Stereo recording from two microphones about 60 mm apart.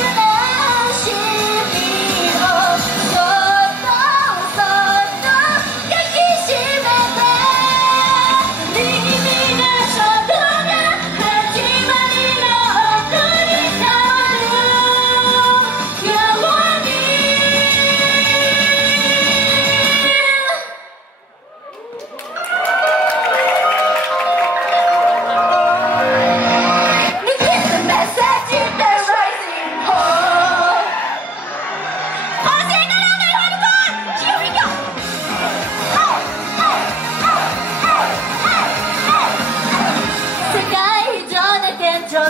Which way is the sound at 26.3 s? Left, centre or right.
Right.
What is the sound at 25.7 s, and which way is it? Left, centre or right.
Music, left.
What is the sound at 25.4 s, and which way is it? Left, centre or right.
Music, centre.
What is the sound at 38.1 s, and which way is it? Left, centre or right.
Music, right.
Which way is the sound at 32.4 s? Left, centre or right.
Right.